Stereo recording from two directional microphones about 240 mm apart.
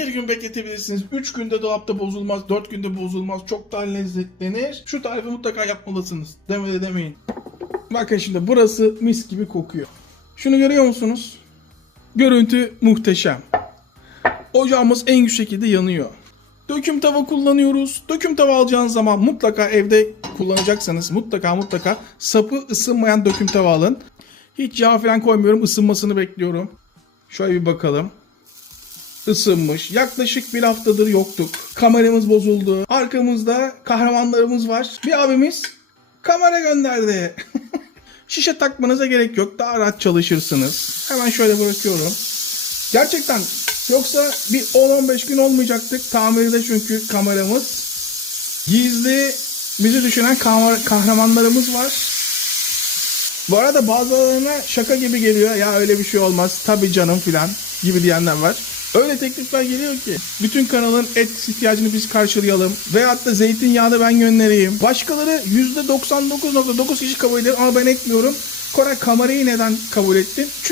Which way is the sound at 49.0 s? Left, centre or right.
Left.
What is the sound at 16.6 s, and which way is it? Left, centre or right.
Speech, left.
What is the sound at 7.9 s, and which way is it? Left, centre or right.
Speech, left.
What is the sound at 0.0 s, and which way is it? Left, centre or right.
Speech, left.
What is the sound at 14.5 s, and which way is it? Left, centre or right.
Speech, left.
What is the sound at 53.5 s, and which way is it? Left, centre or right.
Speech, left.